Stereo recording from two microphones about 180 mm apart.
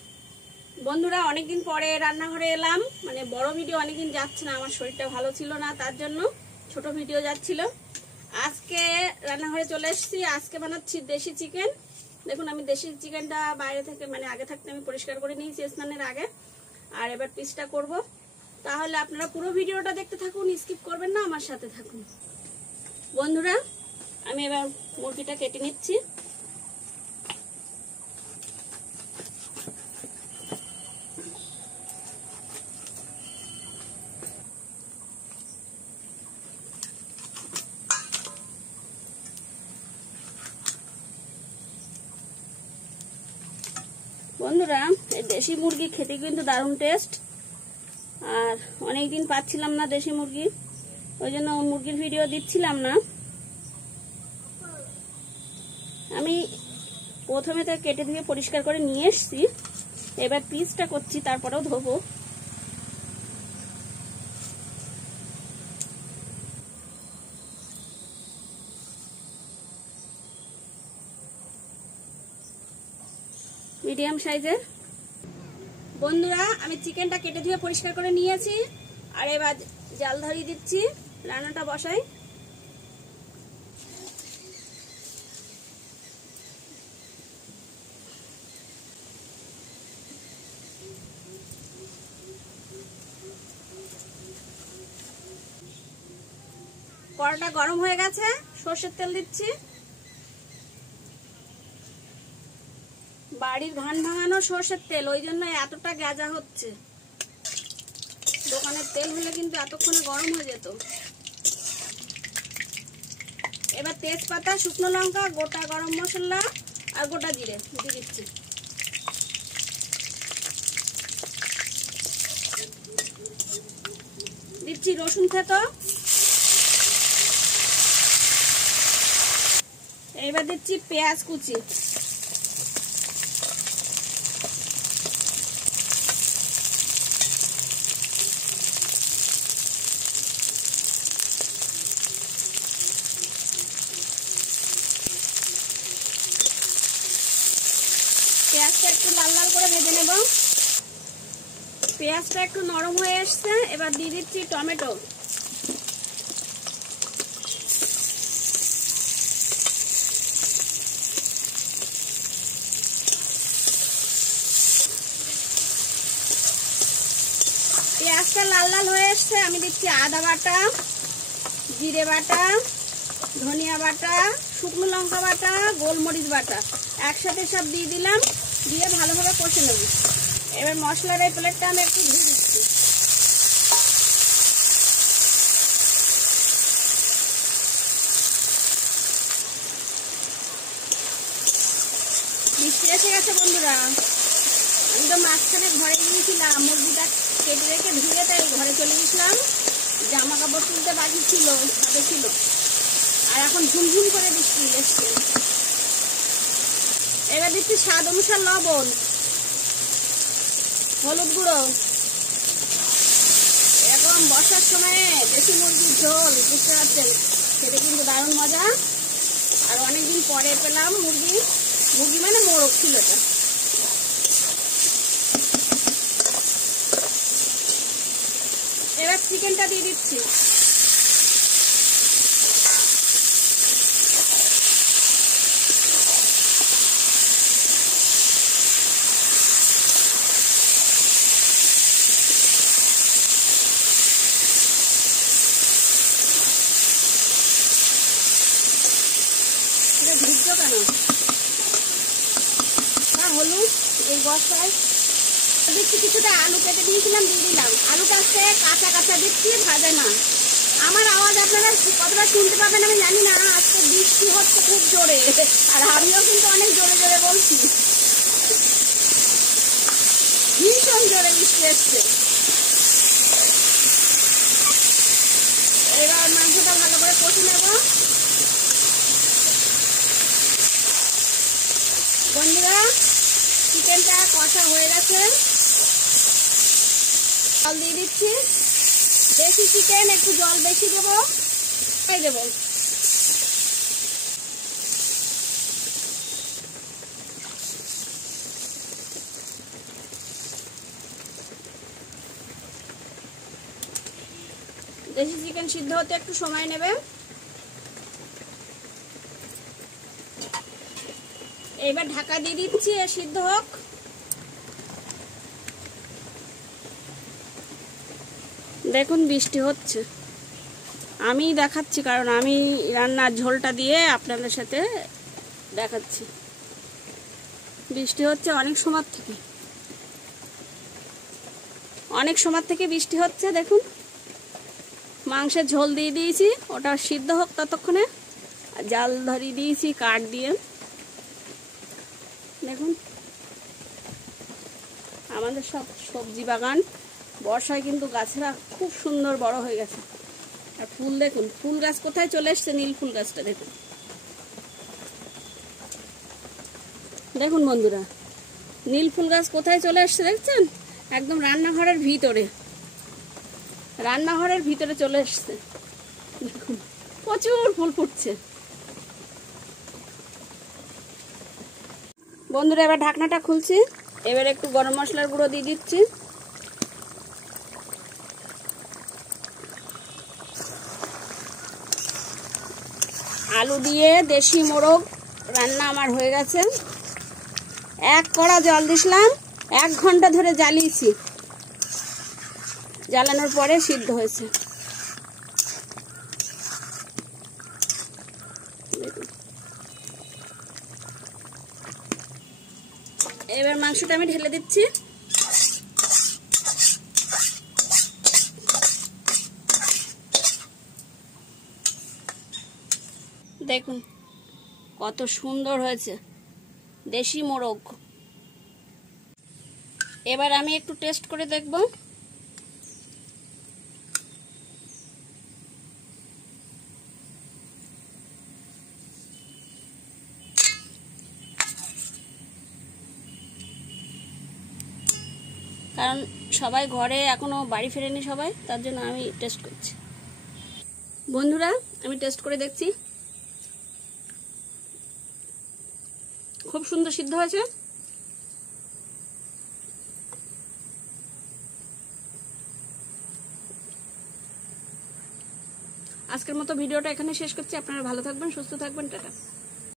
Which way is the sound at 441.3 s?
Centre (ahead or behind).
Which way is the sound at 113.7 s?
15° left (ahead or behind).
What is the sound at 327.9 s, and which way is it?
Speech, 5° right (ahead or behind).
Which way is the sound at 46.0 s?
10° left (ahead or behind).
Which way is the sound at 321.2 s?
5° right (ahead or behind).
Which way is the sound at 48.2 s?
10° left (ahead or behind).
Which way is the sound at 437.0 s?
Centre (ahead or behind).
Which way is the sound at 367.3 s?
5° right (ahead or behind).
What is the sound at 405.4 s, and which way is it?
Stir, 5° left (ahead or behind).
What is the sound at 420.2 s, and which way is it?
Speech, centre (ahead or behind).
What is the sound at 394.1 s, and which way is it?
Speech, 15° left (ahead or behind).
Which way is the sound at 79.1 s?
20° left (ahead or behind).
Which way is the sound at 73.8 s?
10° left (ahead or behind).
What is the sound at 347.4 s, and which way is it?
Speech, 10° right (ahead or behind).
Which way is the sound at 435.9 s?
Centre (ahead or behind).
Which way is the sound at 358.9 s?
40° right (ahead or behind).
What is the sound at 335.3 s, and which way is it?
Speech, 5° right (ahead or behind).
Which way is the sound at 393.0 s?
15° left (ahead or behind).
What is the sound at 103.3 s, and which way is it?
A woman's voice, 10° left (ahead or behind).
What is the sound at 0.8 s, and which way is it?
A woman's voice, centre (ahead or behind).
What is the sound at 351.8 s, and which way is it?
Speech, 60° right (ahead or behind).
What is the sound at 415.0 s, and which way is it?
Speech, 5° left (ahead or behind).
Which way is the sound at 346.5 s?
Centre (ahead or behind).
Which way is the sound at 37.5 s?
5° right (ahead or behind).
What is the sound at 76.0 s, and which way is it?
A woman's voice, 20° left (ahead or behind).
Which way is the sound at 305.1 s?
25° left (ahead or behind).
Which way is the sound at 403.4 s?
60° right (ahead or behind).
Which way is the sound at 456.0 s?
Centre (ahead or behind).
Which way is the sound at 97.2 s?
15° left (ahead or behind).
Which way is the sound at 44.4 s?
10° left (ahead or behind).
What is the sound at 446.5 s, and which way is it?
Speech, centre (ahead or behind).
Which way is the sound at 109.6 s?
Centre (ahead or behind).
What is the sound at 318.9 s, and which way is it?
Speech, 10° left (ahead or behind).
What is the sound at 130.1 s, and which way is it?
Speech, 10° left (ahead or behind).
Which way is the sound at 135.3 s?
Centre (ahead or behind).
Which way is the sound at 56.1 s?
10° left (ahead or behind).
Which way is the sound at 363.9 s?
Centre (ahead or behind).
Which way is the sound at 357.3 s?
30° right (ahead or behind).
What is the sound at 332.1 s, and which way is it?
Speech, centre (ahead or behind).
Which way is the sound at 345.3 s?
5° right (ahead or behind).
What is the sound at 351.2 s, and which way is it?
Speech, 75° right (ahead or behind).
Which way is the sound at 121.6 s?
Centre (ahead or behind).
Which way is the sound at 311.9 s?
20° left (ahead or behind).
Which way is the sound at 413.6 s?
Centre (ahead or behind).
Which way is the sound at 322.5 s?
15° left (ahead or behind).